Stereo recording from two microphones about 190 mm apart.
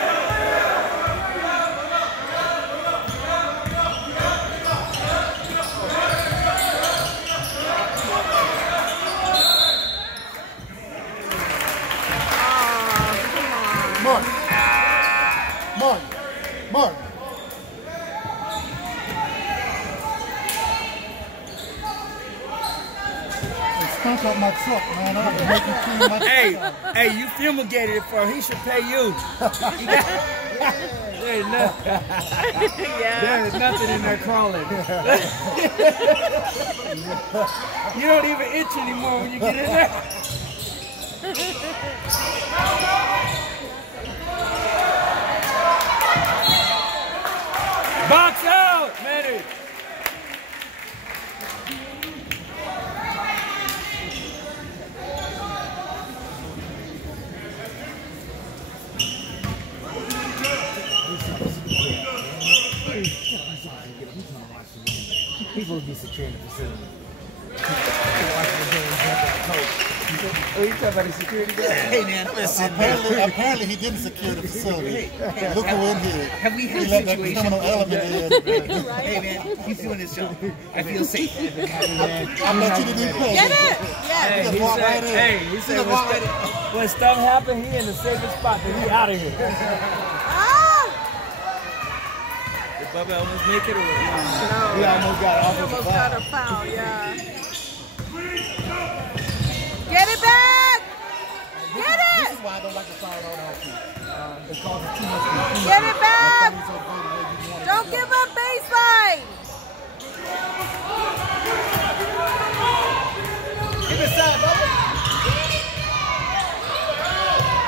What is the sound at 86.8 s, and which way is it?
Speech, 40° right (ahead or behind).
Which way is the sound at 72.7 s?
35° right (ahead or behind).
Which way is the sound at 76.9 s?
30° right (ahead or behind).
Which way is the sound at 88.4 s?
25° right (ahead or behind).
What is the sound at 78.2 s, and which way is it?
Speech, 30° left (ahead or behind).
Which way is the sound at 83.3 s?
20° left (ahead or behind).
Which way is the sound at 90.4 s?
20° right (ahead or behind).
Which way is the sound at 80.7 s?
50° left (ahead or behind).